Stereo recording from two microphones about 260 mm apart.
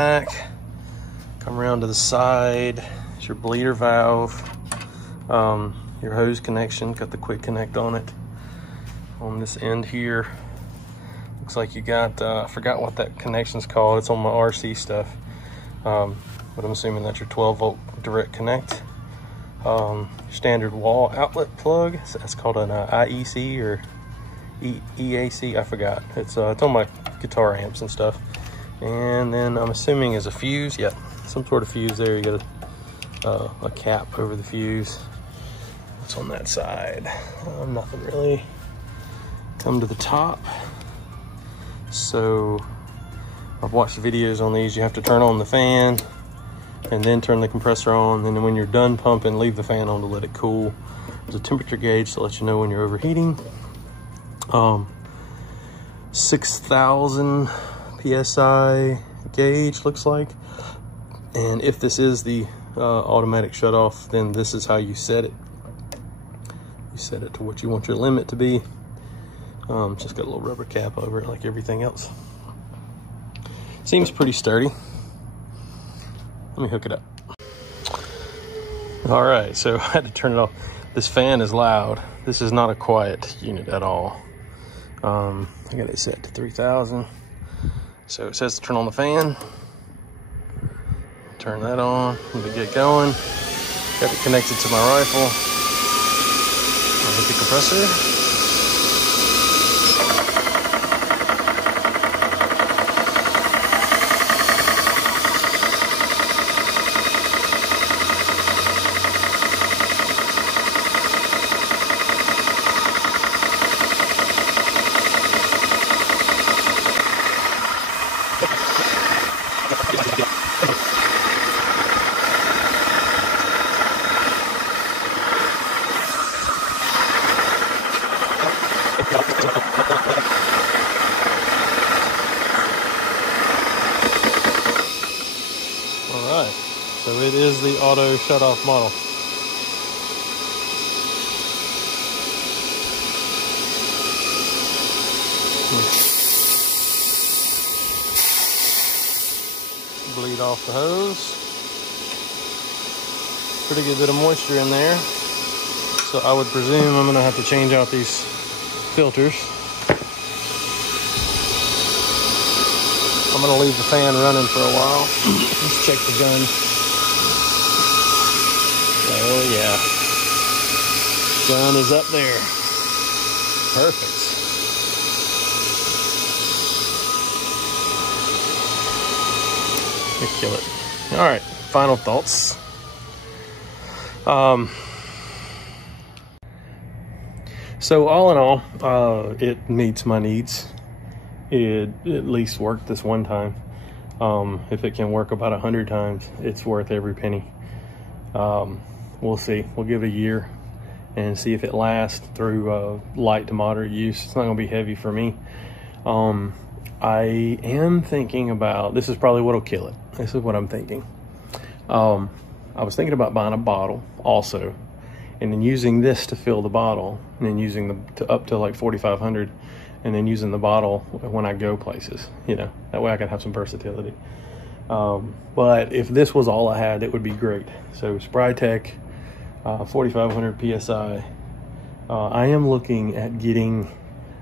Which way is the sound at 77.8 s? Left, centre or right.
Centre.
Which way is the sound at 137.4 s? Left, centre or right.
Left.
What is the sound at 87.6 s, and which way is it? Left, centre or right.
Speech, centre.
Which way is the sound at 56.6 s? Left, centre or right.
Centre.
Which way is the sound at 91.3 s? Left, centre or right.
Centre.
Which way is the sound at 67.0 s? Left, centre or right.
Left.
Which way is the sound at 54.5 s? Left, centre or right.
Left.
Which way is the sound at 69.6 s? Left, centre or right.
Left.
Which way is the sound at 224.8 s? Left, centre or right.
Centre.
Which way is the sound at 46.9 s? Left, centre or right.
Left.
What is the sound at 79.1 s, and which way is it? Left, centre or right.
Speech, centre.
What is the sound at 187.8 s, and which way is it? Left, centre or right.
Speech, centre.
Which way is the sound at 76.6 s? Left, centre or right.
Centre.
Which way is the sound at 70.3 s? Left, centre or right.
Left.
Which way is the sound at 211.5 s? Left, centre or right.
Centre.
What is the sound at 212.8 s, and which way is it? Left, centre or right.
Speech, centre.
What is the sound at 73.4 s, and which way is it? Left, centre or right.
Speech, left.